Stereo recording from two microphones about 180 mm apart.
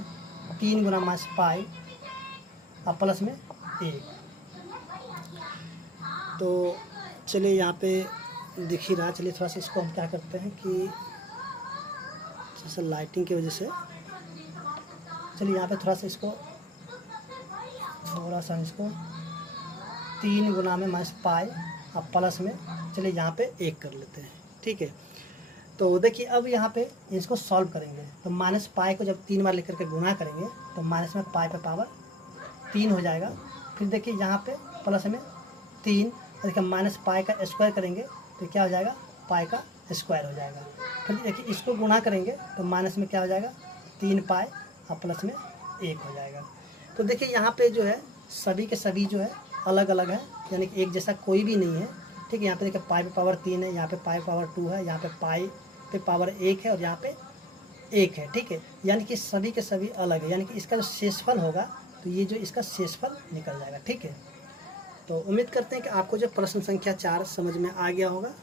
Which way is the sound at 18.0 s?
50° right (ahead or behind).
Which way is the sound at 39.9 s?
45° right (ahead or behind).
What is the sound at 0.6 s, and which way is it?
A woman's voice, 50° right (ahead or behind).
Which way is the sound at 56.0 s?
55° right (ahead or behind).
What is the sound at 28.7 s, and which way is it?
Speech, 55° right (ahead or behind).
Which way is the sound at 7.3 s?
45° right (ahead or behind).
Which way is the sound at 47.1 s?
60° right (ahead or behind).